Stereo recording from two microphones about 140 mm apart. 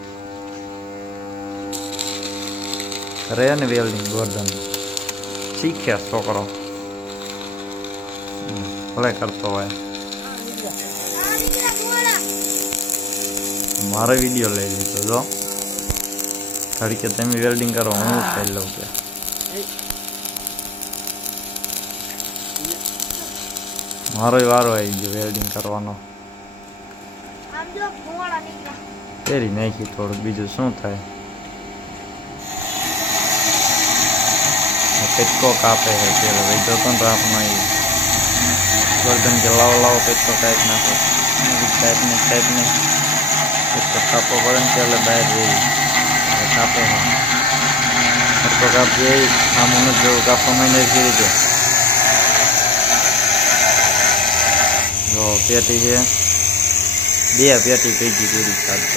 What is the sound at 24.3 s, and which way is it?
Speech, 10° left (ahead or behind).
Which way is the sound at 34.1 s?
50° right (ahead or behind).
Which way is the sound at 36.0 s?
20° right (ahead or behind).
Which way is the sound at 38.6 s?
15° right (ahead or behind).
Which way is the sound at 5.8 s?
Centre (ahead or behind).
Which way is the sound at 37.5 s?
20° right (ahead or behind).